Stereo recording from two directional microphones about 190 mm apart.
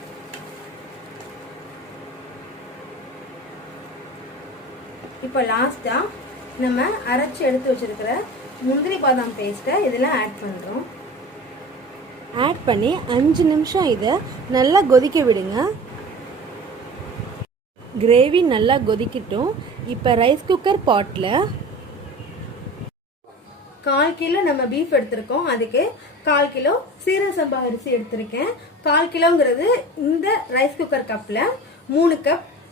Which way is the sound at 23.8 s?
60° left (ahead or behind).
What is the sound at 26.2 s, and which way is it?
A woman's voice, 65° left (ahead or behind).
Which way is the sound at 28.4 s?
60° left (ahead or behind).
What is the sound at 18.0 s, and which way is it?
A woman's voice, 30° right (ahead or behind).